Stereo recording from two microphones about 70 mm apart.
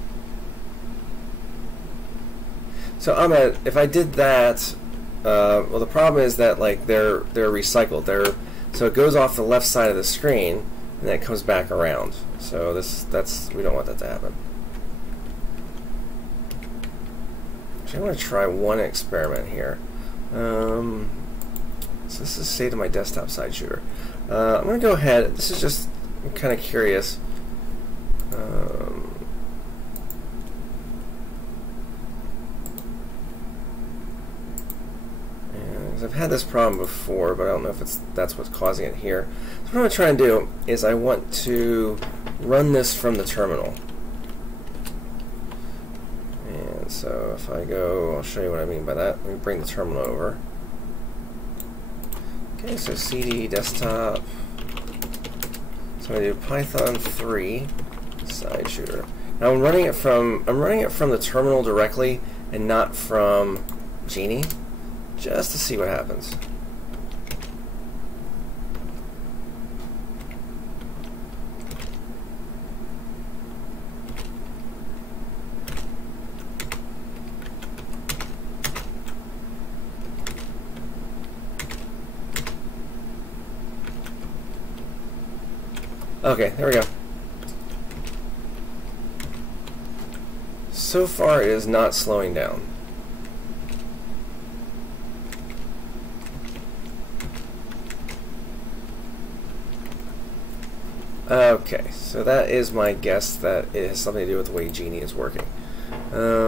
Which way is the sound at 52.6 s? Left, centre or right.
Centre.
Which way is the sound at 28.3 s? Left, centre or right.
Centre.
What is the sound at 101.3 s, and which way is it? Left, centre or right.
Speech, centre.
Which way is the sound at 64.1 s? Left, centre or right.
Centre.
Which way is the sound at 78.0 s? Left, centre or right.
Centre.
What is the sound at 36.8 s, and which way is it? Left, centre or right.
Speech, centre.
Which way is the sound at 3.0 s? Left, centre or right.
Centre.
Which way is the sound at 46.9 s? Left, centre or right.
Centre.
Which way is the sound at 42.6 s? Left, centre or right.
Centre.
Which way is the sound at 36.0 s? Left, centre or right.
Centre.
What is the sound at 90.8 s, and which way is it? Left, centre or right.
Speech, centre.